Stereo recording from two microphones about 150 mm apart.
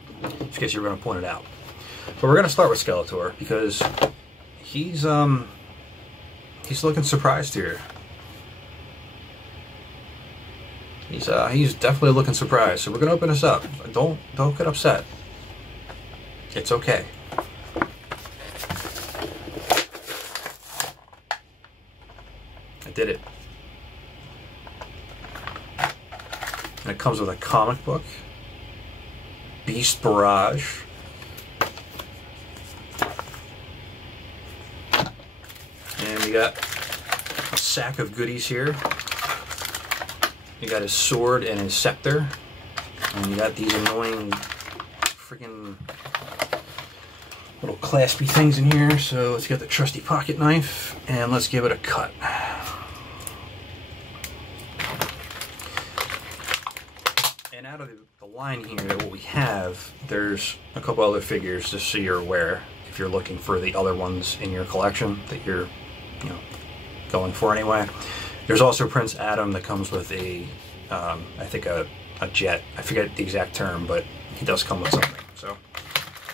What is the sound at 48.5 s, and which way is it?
Speech, 5° right (ahead or behind).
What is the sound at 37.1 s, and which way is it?
Typing, centre (ahead or behind).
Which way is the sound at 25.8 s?
5° left (ahead or behind).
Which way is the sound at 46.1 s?
5° right (ahead or behind).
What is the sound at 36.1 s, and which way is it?
Typewriter, centre (ahead or behind).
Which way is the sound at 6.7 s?
5° left (ahead or behind).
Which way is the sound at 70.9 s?
5° left (ahead or behind).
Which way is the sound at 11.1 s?
5° left (ahead or behind).